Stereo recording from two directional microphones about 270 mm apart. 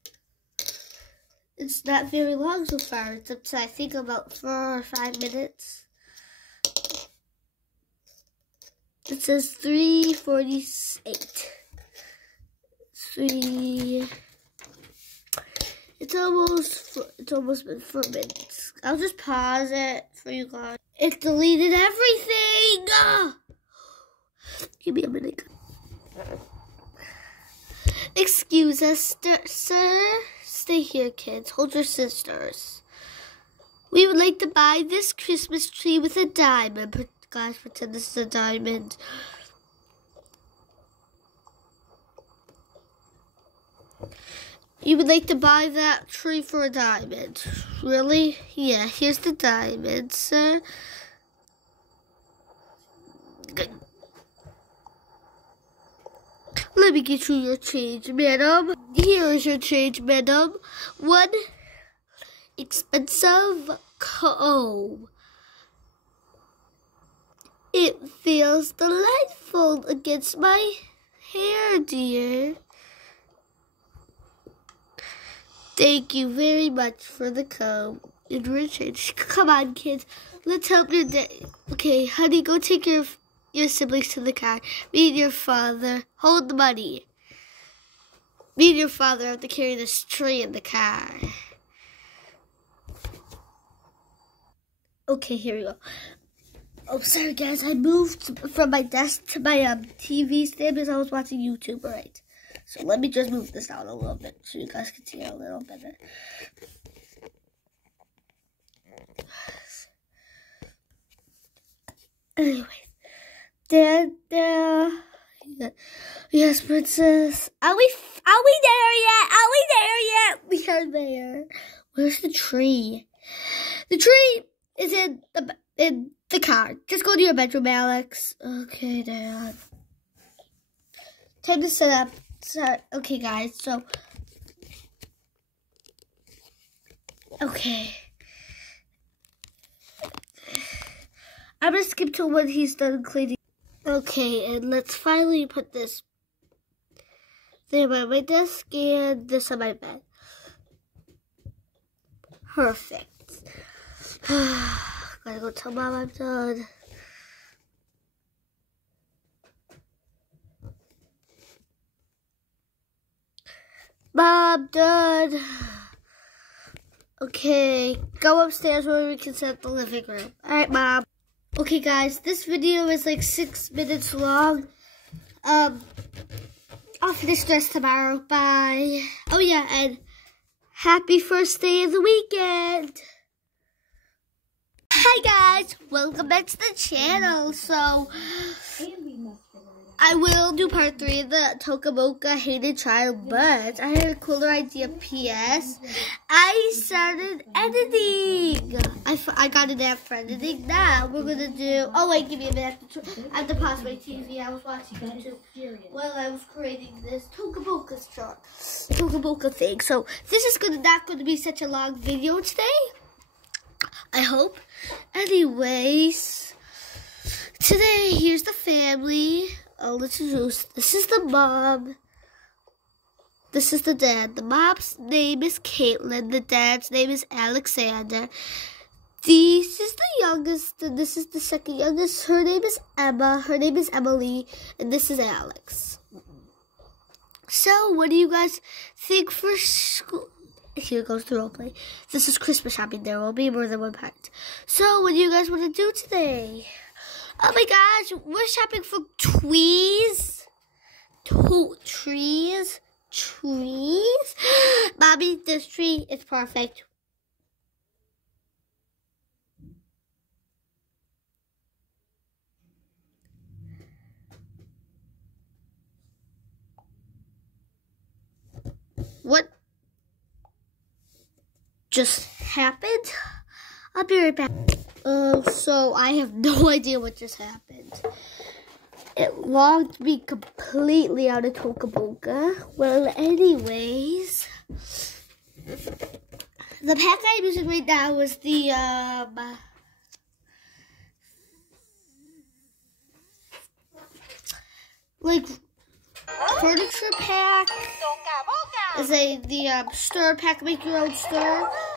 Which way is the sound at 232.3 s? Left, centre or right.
Centre.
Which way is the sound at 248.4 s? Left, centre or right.
Right.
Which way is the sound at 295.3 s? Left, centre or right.
Right.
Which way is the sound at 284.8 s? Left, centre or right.
Centre.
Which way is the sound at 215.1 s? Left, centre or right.
Centre.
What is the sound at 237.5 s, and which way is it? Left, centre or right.
Speech, right.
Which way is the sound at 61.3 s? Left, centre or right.
Centre.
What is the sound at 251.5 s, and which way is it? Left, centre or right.
Speech, right.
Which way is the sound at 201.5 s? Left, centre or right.
Centre.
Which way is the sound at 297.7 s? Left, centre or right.
Centre.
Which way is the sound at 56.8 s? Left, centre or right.
Right.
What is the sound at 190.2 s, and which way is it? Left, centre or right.
Speech, centre.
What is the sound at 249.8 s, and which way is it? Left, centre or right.
Speech, right.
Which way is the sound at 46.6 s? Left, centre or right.
Right.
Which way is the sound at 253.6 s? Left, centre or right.
Right.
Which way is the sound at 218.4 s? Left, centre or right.
Right.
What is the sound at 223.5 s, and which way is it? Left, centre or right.
Speech, centre.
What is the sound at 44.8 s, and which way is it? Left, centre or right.
A woman's voice, centre.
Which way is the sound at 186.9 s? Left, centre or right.
Right.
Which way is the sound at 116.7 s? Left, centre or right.
Centre.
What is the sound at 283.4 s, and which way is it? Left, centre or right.
A child's voice, centre.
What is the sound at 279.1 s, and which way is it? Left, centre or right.
A child's voice, centre.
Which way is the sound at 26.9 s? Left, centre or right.
Centre.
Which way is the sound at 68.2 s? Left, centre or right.
Centre.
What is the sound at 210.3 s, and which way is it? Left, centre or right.
Speech, centre.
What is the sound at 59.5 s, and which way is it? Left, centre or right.
A child's voice, right.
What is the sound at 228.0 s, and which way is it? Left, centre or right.
Speech, centre.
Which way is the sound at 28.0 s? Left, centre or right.
Right.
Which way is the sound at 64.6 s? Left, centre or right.
Right.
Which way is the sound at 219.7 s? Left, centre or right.
Right.